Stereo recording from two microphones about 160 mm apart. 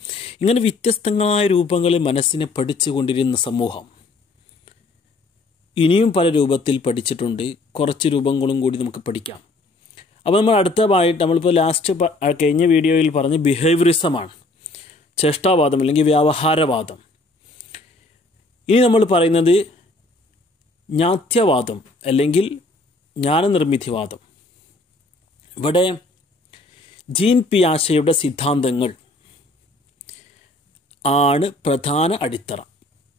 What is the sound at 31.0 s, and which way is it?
Speech, 40° left (ahead or behind).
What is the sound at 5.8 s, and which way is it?
A man's voice, 35° left (ahead or behind).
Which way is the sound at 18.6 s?
35° left (ahead or behind).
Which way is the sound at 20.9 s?
35° left (ahead or behind).